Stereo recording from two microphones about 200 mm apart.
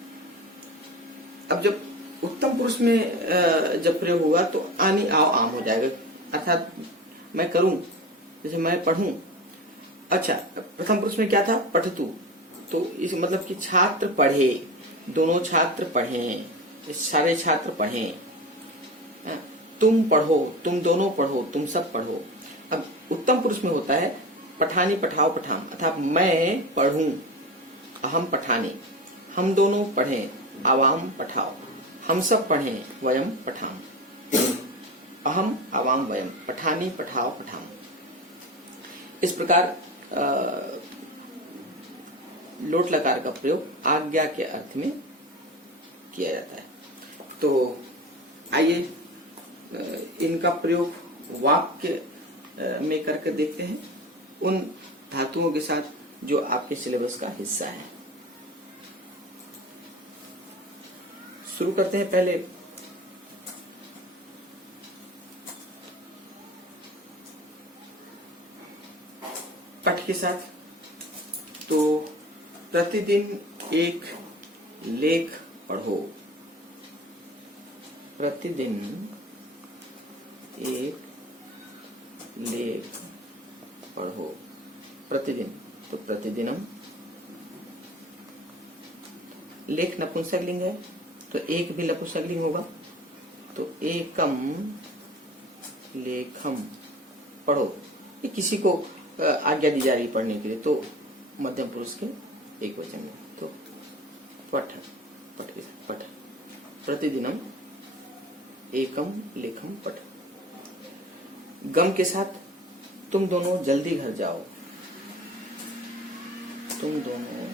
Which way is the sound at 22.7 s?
40° right (ahead or behind).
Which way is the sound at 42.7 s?
40° right (ahead or behind).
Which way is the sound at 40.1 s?
45° right (ahead or behind).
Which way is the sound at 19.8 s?
40° right (ahead or behind).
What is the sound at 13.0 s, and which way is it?
Speech, 40° right (ahead or behind).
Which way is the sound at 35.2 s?
40° right (ahead or behind).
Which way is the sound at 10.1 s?
45° right (ahead or behind).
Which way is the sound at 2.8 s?
50° right (ahead or behind).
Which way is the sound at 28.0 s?
40° right (ahead or behind).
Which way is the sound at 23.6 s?
40° right (ahead or behind).